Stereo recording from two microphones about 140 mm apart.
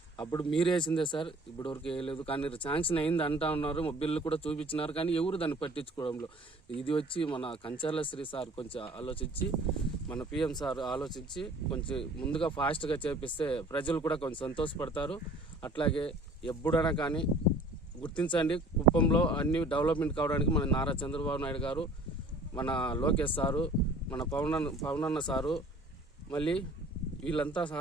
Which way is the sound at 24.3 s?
5° left (ahead or behind).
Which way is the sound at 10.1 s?
5° left (ahead or behind).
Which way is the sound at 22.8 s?
35° left (ahead or behind).